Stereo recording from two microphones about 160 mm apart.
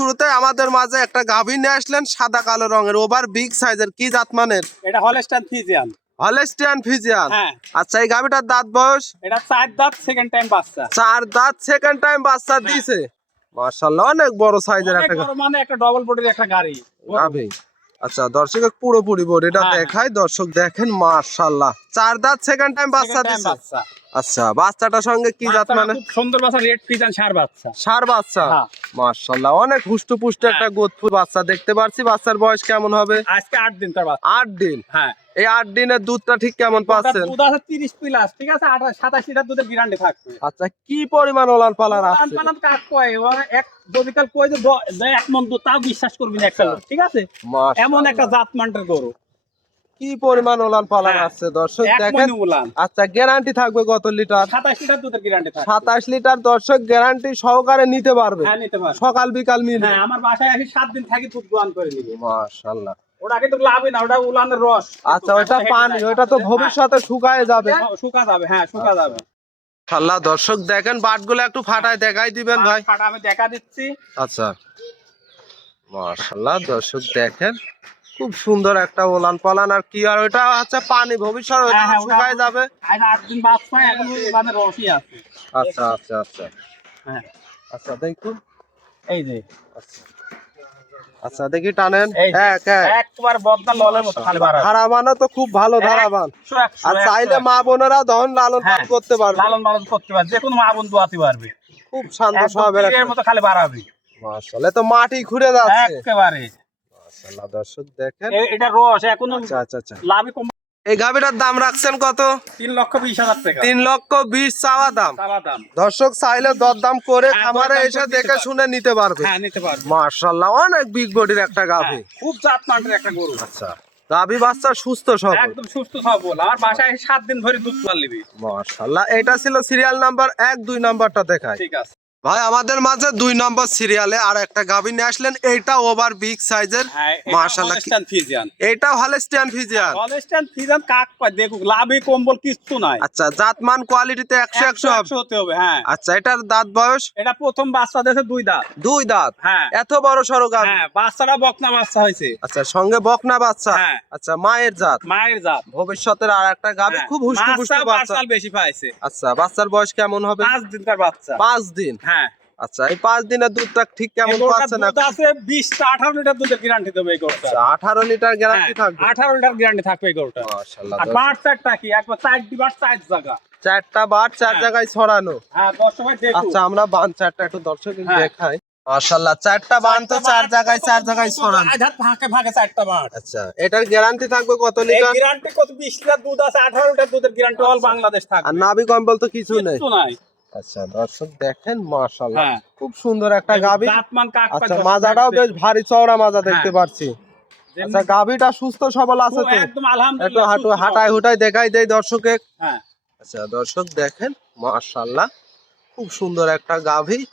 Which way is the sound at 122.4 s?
80° left.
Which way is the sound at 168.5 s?
65° left (ahead or behind).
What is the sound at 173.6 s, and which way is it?
A man's voice, 10° left (ahead or behind).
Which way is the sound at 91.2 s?
Centre (ahead or behind).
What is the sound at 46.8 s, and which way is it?
Speech, 70° left (ahead or behind).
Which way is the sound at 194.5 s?
10° left (ahead or behind).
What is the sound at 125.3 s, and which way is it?
Speech, 45° left (ahead or behind).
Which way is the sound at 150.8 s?
45° left (ahead or behind).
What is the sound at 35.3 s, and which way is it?
Speech, 5° left (ahead or behind).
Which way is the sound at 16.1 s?
35° left (ahead or behind).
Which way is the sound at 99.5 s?
20° right (ahead or behind).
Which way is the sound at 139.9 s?
30° left (ahead or behind).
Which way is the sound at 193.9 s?
50° right (ahead or behind).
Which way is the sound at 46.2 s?
55° left (ahead or behind).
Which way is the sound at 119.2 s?
65° left (ahead or behind).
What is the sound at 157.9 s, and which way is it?
Speech, 40° left (ahead or behind).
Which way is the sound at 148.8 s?
5° right (ahead or behind).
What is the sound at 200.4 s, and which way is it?
Speech, 5° left (ahead or behind).